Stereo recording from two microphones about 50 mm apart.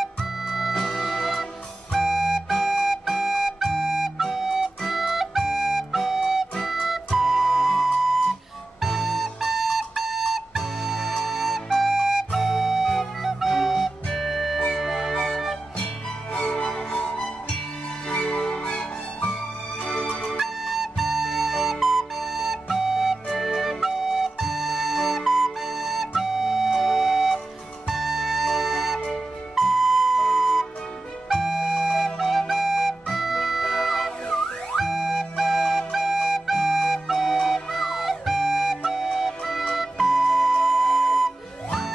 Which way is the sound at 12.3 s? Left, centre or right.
Centre.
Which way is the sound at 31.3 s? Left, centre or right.
Centre.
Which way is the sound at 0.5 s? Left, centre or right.
Centre.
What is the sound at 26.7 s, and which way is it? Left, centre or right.
Music, centre.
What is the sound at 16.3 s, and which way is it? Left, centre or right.
Music, centre.